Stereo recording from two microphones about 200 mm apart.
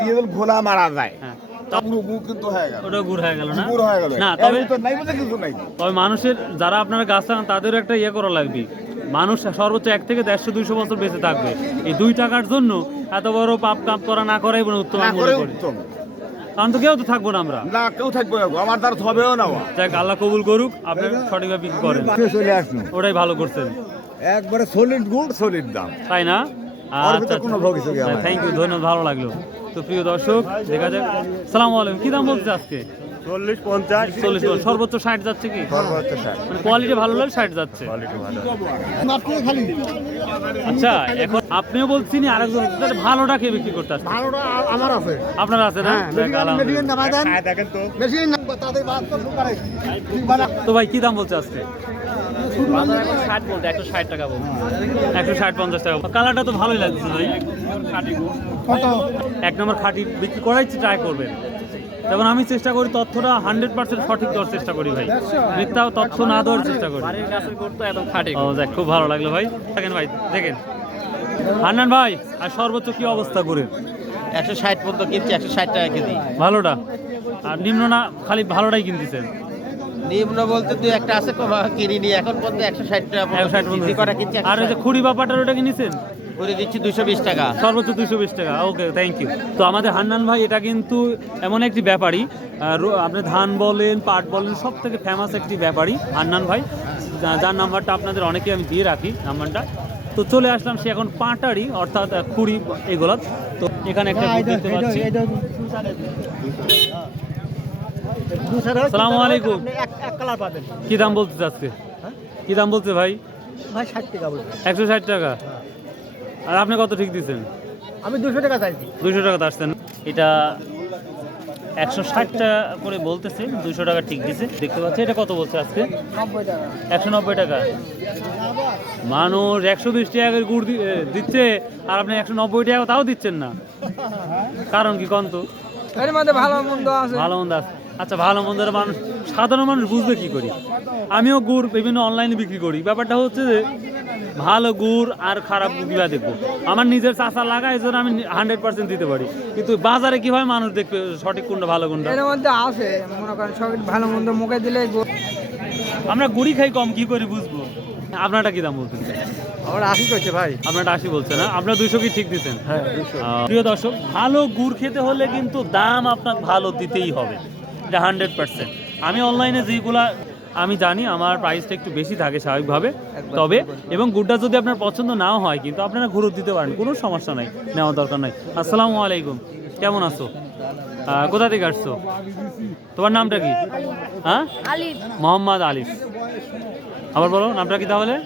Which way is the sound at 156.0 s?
5° right (ahead or behind).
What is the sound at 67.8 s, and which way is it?
A man's voice, centre (ahead or behind).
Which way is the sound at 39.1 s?
35° left (ahead or behind).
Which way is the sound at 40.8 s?
5° right (ahead or behind).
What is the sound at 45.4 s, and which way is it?
A man's voice, 10° right (ahead or behind).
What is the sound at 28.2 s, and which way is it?
A man's voice, 10° right (ahead or behind).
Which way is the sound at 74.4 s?
5° left (ahead or behind).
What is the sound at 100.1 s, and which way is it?
Speech, 10° right (ahead or behind).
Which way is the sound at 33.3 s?
10° left (ahead or behind).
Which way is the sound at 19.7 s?
10° right (ahead or behind).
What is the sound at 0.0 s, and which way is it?
Speech, 15° right (ahead or behind).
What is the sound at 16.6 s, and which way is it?
Speech, 10° right (ahead or behind).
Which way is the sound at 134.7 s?
5° right (ahead or behind).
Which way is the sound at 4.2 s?
5° right (ahead or behind).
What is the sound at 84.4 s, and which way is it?
A man's voice, 10° right (ahead or behind).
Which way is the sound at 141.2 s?
10° right (ahead or behind).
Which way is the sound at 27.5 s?
10° left (ahead or behind).